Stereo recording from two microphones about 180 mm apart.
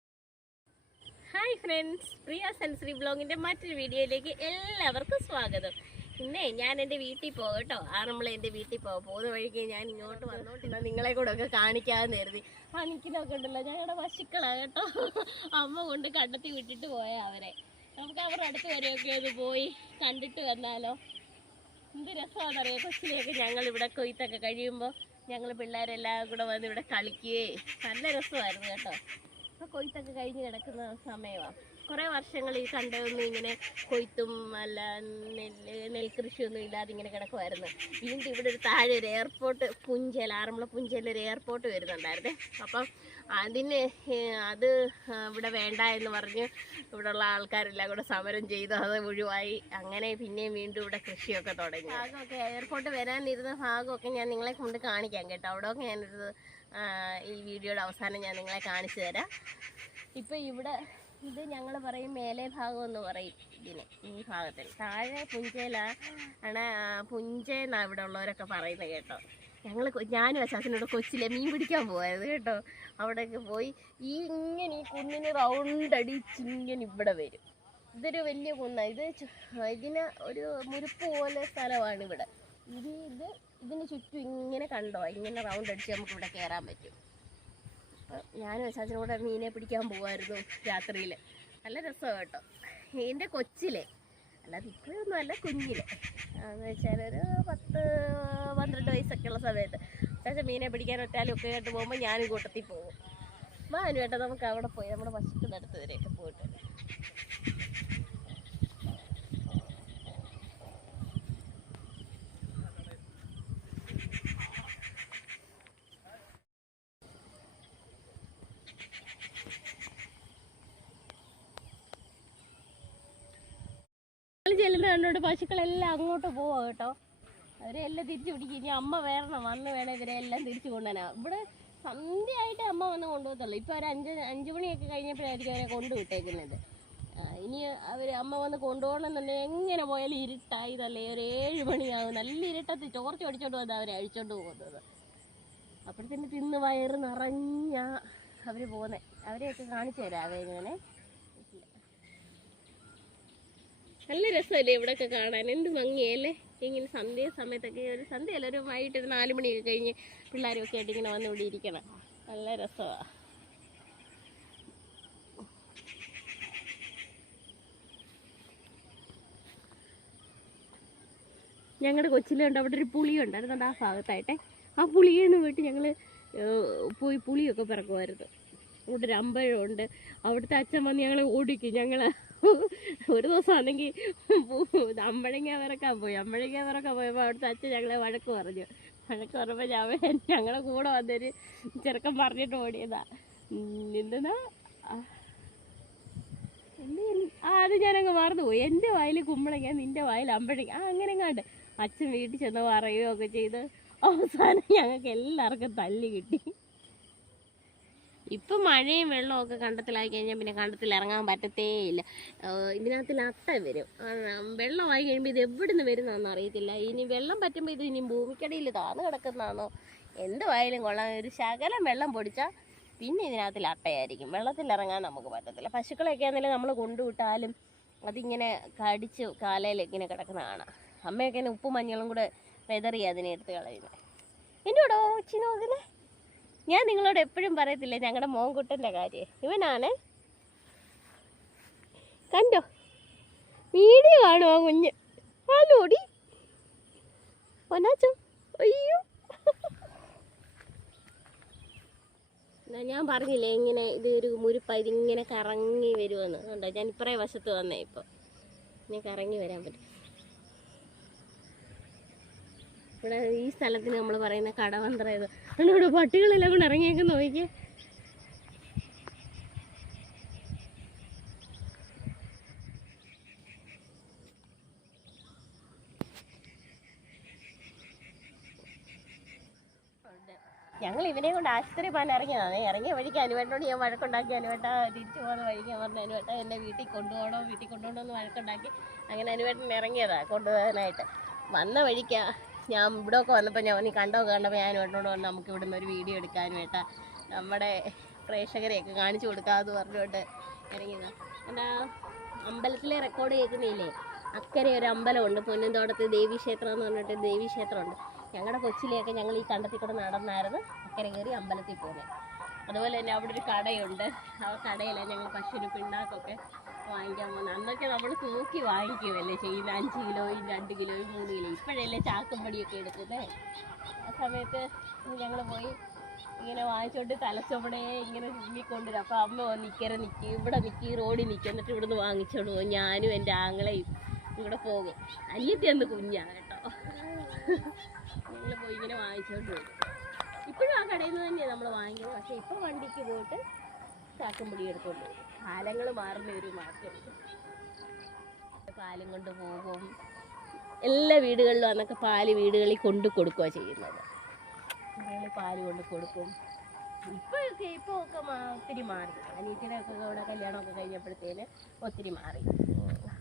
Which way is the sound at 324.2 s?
40° right (ahead or behind).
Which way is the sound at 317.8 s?
55° right (ahead or behind).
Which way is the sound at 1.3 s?
5° right (ahead or behind).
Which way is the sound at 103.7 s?
20° right (ahead or behind).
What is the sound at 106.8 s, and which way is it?
Bird, 10° left (ahead or behind).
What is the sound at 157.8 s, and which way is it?
A woman's voice, 60° right (ahead or behind).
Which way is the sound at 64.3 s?
10° right (ahead or behind).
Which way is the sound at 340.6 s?
75° right (ahead or behind).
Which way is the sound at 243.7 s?
10° left (ahead or behind).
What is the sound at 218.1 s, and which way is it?
Speech, 35° right (ahead or behind).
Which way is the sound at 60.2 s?
10° right (ahead or behind).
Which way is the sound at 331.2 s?
80° right.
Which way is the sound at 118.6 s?
25° left (ahead or behind).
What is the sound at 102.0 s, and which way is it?
Speech, 15° right (ahead or behind).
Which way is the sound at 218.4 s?
55° right (ahead or behind).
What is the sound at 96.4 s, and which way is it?
Speech, 10° right (ahead or behind).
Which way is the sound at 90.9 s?
10° right (ahead or behind).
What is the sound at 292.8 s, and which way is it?
Speech, 55° right (ahead or behind).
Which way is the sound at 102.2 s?
Centre (ahead or behind).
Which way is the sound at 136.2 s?
35° right (ahead or behind).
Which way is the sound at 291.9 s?
90° right.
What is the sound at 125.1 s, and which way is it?
A woman's voice, 75° right (ahead or behind).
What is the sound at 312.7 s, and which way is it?
Speech, 90° right.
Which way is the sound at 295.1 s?
65° right (ahead or behind).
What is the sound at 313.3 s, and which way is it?
Speech, 50° right (ahead or behind).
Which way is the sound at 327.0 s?
40° right (ahead or behind).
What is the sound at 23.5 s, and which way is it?
A woman's voice, 5° right (ahead or behind).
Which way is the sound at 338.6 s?
70° right (ahead or behind).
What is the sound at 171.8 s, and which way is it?
Speech, 60° left (ahead or behind).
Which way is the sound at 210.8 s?
70° right (ahead or behind).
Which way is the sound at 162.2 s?
35° right (ahead or behind).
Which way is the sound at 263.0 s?
50° right (ahead or behind).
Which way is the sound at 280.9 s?
5° right (ahead or behind).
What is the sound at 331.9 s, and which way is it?
Speech, 90° right.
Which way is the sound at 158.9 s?
55° right (ahead or behind).